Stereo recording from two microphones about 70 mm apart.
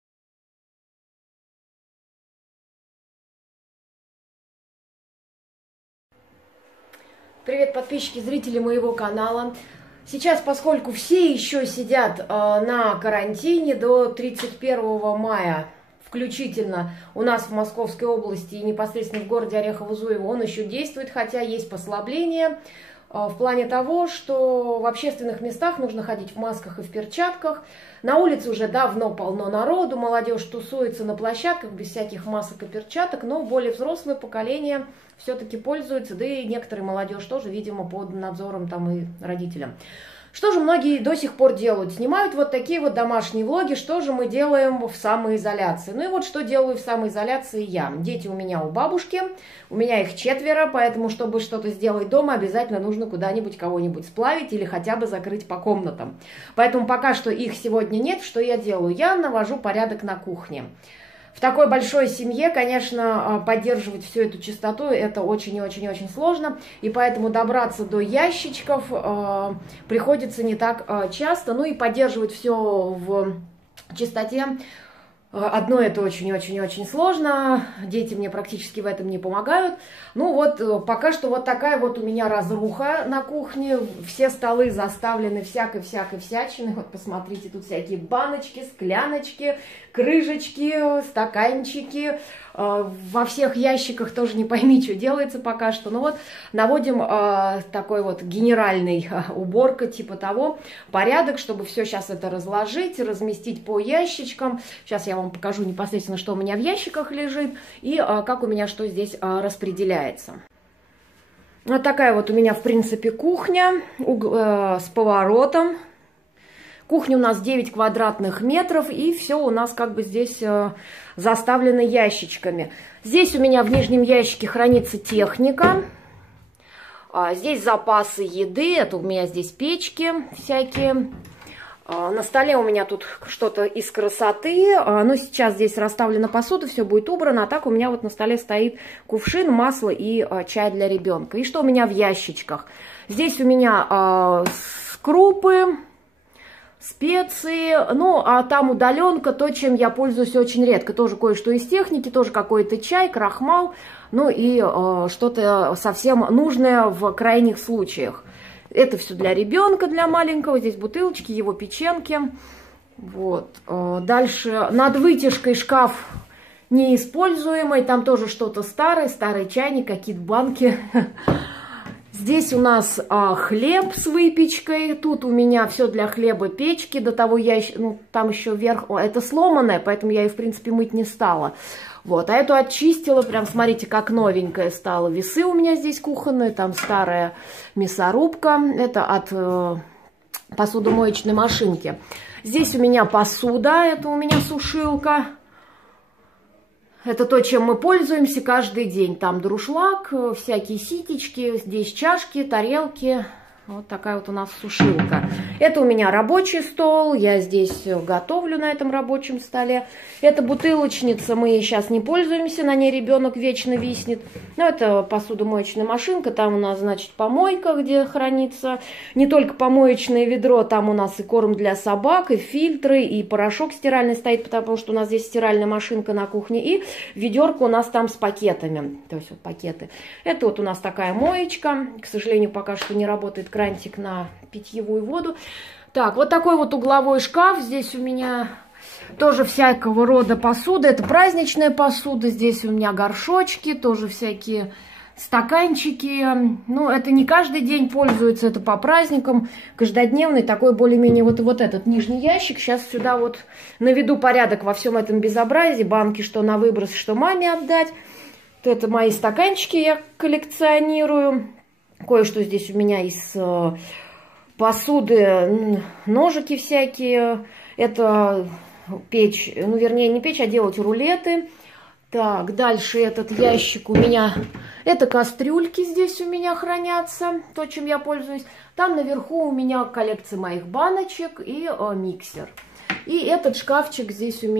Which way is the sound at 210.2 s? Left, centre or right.
Centre.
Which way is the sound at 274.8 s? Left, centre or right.
Right.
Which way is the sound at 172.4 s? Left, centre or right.
Right.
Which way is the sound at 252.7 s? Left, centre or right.
Right.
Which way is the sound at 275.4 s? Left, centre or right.
Right.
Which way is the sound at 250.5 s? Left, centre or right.
Right.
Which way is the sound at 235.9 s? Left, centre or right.
Centre.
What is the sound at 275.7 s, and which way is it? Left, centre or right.
Speech, centre.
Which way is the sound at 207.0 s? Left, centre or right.
Right.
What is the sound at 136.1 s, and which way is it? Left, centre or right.
Speech, right.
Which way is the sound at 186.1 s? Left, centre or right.
Right.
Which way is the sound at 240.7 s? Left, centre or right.
Right.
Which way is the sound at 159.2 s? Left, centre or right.
Right.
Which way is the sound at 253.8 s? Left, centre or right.
Centre.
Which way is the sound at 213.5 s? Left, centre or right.
Centre.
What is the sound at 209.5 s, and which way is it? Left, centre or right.
A woman's voice, right.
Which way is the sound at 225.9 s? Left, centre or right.
Right.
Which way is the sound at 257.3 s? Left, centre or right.
Right.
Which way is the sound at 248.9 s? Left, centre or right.
Right.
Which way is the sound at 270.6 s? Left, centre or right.
Right.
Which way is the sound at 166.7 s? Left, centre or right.
Right.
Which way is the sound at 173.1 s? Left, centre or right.
Right.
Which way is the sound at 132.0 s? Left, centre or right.
Right.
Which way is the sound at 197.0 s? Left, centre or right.
Right.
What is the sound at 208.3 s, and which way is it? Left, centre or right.
Speech, right.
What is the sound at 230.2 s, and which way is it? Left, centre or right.
Speech, centre.